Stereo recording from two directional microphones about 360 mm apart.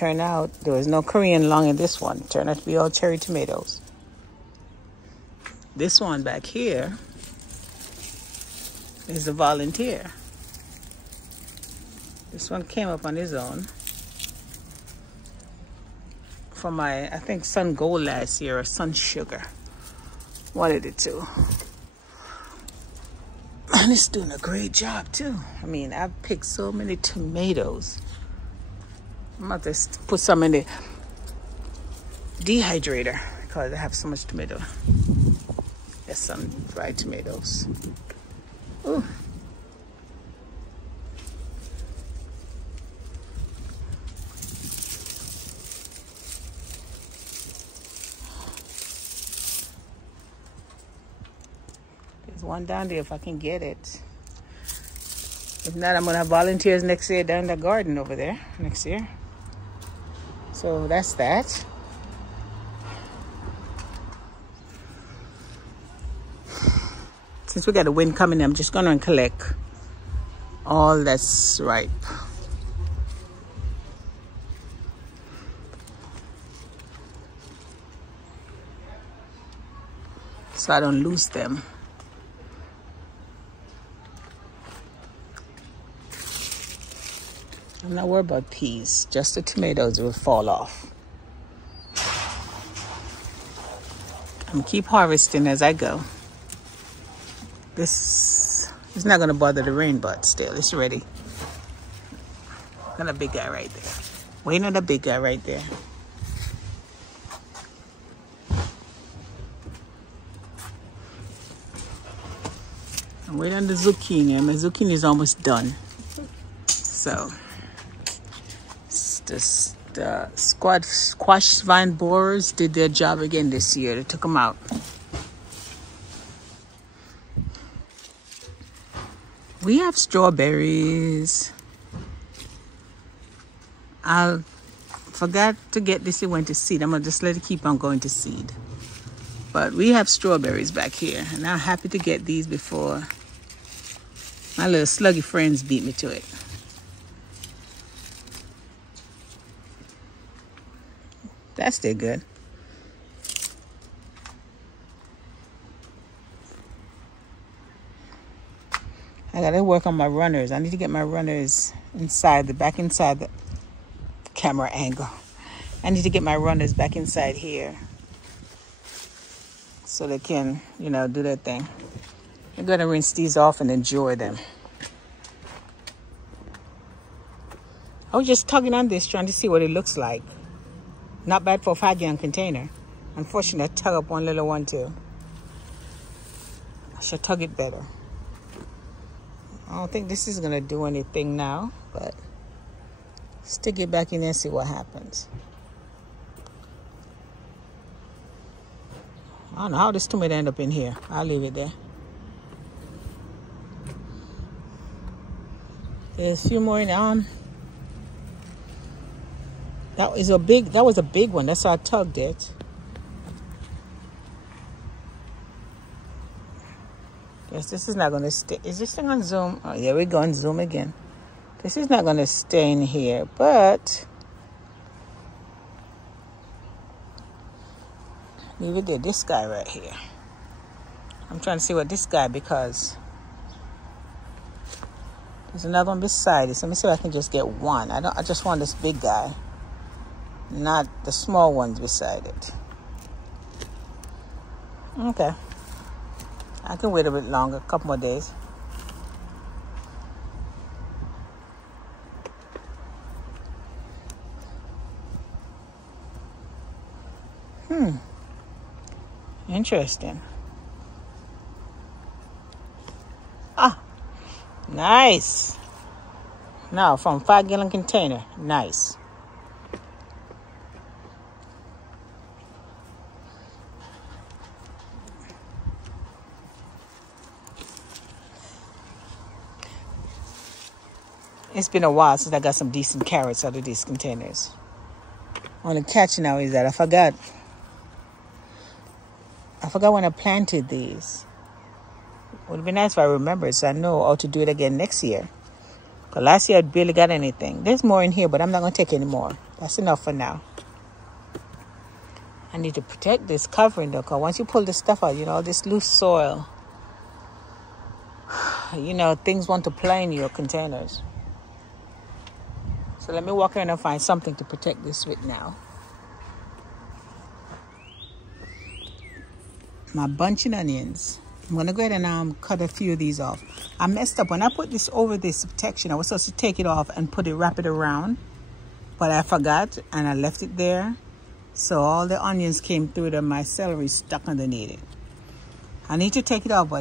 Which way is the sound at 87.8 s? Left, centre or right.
Centre.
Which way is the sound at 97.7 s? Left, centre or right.
Centre.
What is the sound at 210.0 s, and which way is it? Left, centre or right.
Speech, centre.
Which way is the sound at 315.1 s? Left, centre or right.
Centre.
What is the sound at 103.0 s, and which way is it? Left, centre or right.
Speech, centre.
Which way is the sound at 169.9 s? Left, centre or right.
Centre.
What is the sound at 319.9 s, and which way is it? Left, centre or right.
Speech, centre.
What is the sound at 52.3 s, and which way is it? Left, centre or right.
Speech, centre.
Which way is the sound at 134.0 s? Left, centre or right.
Centre.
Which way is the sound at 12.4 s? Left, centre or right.
Centre.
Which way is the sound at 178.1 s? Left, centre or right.
Centre.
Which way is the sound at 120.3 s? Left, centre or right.
Centre.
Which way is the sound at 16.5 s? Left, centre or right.
Centre.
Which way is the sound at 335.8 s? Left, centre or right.
Centre.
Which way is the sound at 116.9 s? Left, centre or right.
Centre.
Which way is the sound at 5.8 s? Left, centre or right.
Centre.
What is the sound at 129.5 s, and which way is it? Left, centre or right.
Speech, centre.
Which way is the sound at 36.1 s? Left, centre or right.
Centre.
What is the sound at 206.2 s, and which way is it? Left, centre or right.
Speech, centre.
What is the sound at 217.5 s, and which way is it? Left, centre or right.
Speech, centre.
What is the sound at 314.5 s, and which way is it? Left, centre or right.
Speech, left.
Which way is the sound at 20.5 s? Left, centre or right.
Centre.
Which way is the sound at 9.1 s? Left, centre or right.
Centre.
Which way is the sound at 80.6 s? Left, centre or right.
Centre.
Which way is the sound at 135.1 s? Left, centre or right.
Centre.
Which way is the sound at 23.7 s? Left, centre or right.
Centre.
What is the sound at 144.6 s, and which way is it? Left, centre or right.
Speech, centre.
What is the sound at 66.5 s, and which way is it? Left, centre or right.
Snort, centre.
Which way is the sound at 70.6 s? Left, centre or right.
Centre.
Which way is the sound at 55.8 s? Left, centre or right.
Centre.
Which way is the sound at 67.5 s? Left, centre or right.
Centre.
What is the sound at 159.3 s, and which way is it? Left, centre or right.
Speech, centre.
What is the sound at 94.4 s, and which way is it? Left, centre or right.
Speech, centre.